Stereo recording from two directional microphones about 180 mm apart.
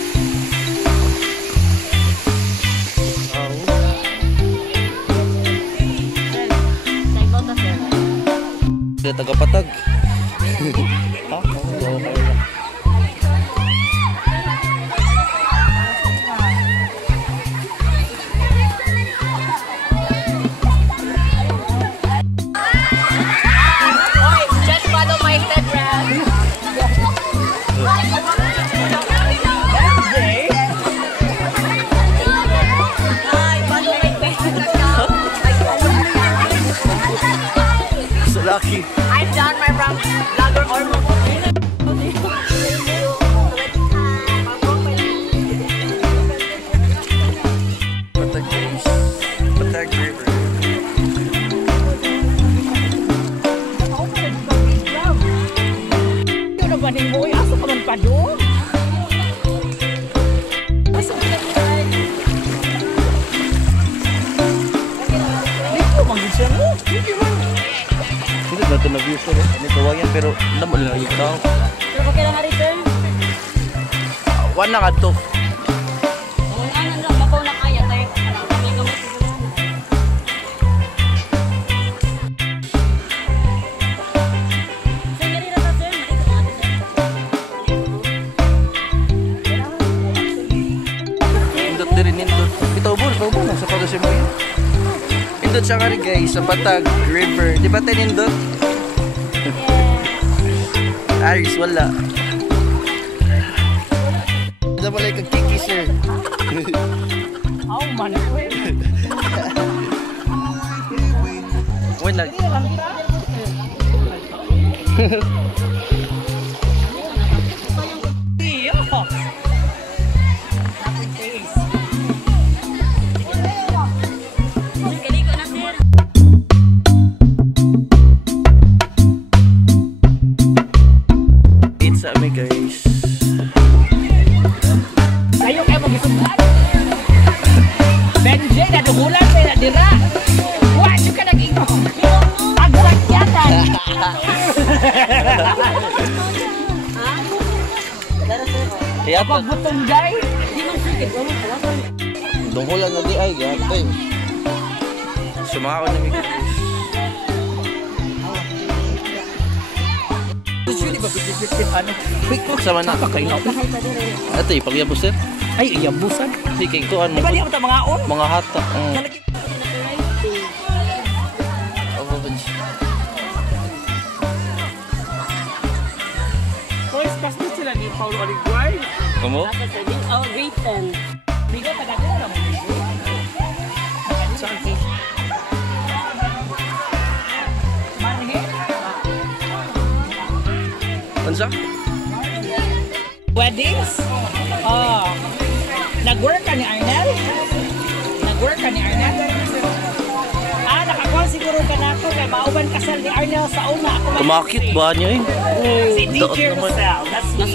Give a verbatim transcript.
Tagapatag. Ha? Just follow my Instagram. So lucky. I'm done my vlogger almost. Patag River. Ano ba ni mo? Asa ka man pa doon? Asa ka man pa doon? Dito, mag-isa mo. Dito man. Hindi natin na-view ko rin. May kawayan pero naman lang ikaw. Pero pa kailang return? One na ka to. Oo nga na lang. Mabaw na kaya tayo. May gamot ko na. Sige rin na ta sir. Makita natin sir. Indot din rin indot. Ito bol. Ito bol. Nasa pag-asya mo yun. Indot siya nga rin guys. Sa Patag River. Di ba tayo indot? Aris, wala. Ada mo lang kag-kiki, sir. Oh, man. Wala. Sa amin guys. Ayaw kayo mag-isumbat. Benje, nadugulan sa ina dira. Wala ka nag-ino. Agrak yata. Kaya pa butong jay. Di man sikit. Dungulan na di ay. Gantay. Sumakaw na may guys. Ano? Quick cook sama na. Ito ipagyabos sir. Ay, iyabusan. Sige, ito ano. Di ba di ako ito mga on? Mga hatak. Boys, pasti sila ni Paulo Origuay. Kamu? Oh, written. Bigo pa dati na mo. Saan? Ansa? Weddings? Oh. Nag-work ka ni Arnel? Nag-work ka ni Arnel? Ah, nakakuha siguro ka na ako kaya mauban kasal ni Arnel sa una. Kumakit ba niya eh? Si D J Rosel.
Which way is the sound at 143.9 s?
30° left (ahead or behind).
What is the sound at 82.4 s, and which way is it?
Music, centre (ahead or behind).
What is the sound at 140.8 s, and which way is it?
Music, 65° left (ahead or behind).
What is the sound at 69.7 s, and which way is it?
Speech, centre (ahead or behind).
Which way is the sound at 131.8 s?
15° left (ahead or behind).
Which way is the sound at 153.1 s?
35° left (ahead or behind).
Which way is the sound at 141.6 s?
Centre (ahead or behind).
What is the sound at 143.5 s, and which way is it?
Speech, 45° left (ahead or behind).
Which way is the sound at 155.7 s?
Centre (ahead or behind).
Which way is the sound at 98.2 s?
Centre (ahead or behind).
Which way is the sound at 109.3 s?
Centre (ahead or behind).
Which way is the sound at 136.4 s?
Centre (ahead or behind).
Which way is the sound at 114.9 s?
40° left (ahead or behind).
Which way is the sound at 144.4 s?
65° left (ahead or behind).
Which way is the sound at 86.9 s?
Centre (ahead or behind).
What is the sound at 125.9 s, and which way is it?
Music, centre (ahead or behind).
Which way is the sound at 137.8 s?
Centre (ahead or behind).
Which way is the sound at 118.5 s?
55° right (ahead or behind).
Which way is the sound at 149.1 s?
40° left (ahead or behind).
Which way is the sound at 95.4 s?
Centre (ahead or behind).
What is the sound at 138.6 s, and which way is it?
Speech, 65° left (ahead or behind).